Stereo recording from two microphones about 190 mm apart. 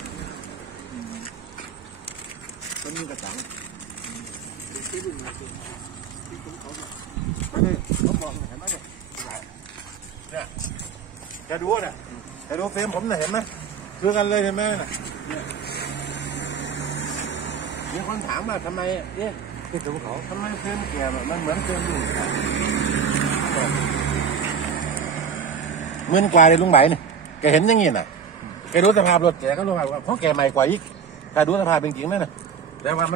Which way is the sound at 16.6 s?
70° left (ahead or behind).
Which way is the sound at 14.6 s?
45° left (ahead or behind).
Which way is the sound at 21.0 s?
50° left (ahead or behind).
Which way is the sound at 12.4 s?
15° left (ahead or behind).